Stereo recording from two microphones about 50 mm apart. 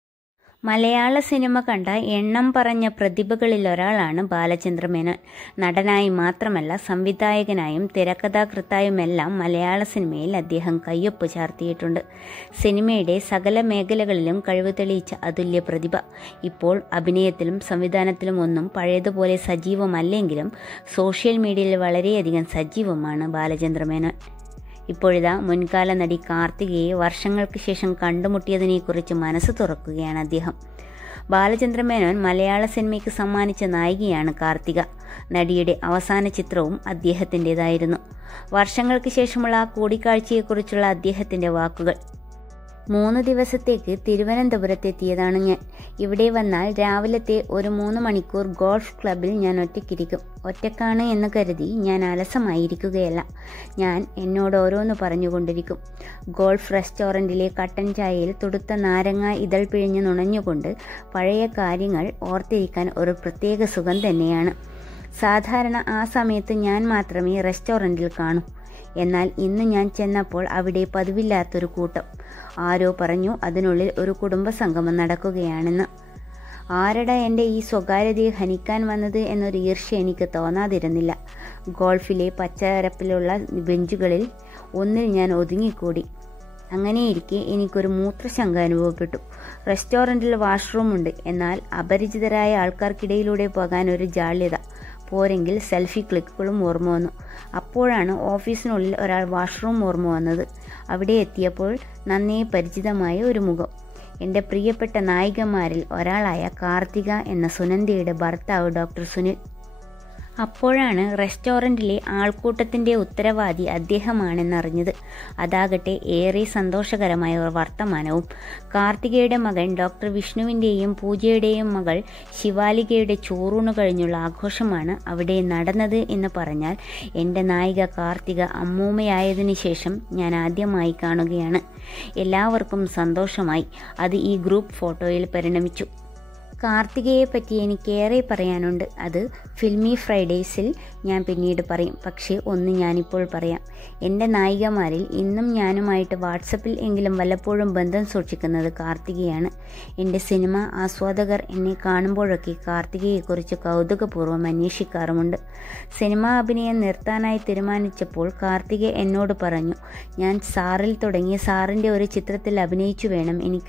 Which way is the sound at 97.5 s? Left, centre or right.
Left.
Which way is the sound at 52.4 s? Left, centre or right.
Left.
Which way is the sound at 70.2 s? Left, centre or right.
Centre.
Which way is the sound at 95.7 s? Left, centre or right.
Left.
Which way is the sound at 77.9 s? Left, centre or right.
Left.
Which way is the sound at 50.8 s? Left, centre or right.
Centre.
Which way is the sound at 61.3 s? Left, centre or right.
Left.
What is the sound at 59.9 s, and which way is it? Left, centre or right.
Speech, centre.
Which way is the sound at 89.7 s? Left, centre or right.
Left.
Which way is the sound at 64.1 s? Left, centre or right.
Left.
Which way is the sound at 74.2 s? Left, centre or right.
Left.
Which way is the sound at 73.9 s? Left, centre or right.
Centre.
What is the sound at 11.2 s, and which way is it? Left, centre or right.
A woman's voice, left.